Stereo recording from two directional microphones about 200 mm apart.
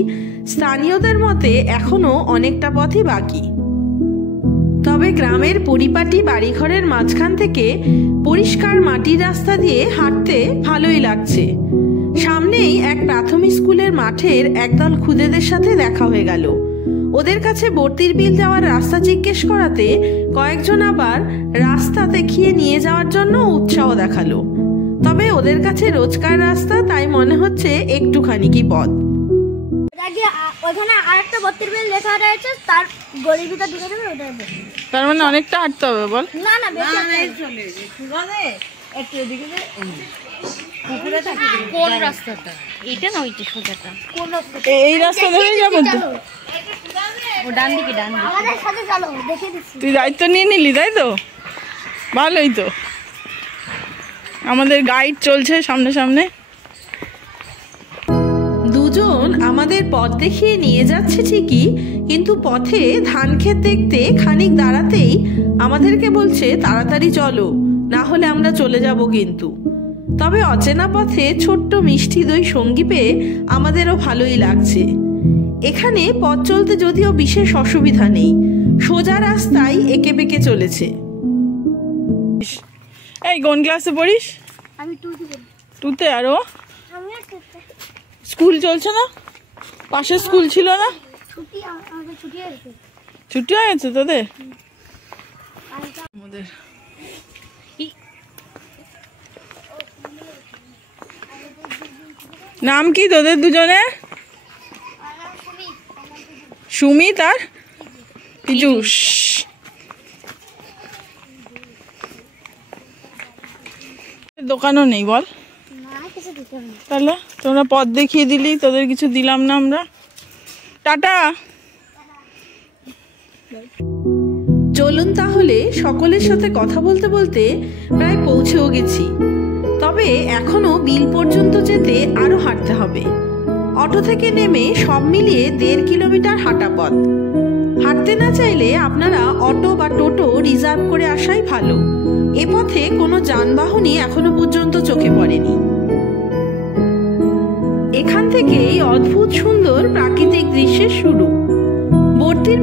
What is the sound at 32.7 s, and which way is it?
Speech, 5° left (ahead or behind).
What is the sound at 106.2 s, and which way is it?
Dog, centre (ahead or behind).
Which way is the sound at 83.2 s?
10° left (ahead or behind).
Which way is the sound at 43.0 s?
20° left (ahead or behind).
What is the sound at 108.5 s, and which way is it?
Speech, 5° left (ahead or behind).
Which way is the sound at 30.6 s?
20° left (ahead or behind).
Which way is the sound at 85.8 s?
10° left (ahead or behind).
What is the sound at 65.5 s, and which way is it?
Speech, 55° left (ahead or behind).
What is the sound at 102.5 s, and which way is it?
Speech, 10° left (ahead or behind).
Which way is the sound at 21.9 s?
60° left (ahead or behind).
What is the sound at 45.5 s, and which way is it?
Speech, 10° right (ahead or behind).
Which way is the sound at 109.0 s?
5° left (ahead or behind).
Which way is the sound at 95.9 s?
Centre (ahead or behind).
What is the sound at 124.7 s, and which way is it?
A woman's voice, 45° left (ahead or behind).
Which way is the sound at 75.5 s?
55° left (ahead or behind).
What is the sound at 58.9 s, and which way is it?
Speech, 50° left (ahead or behind).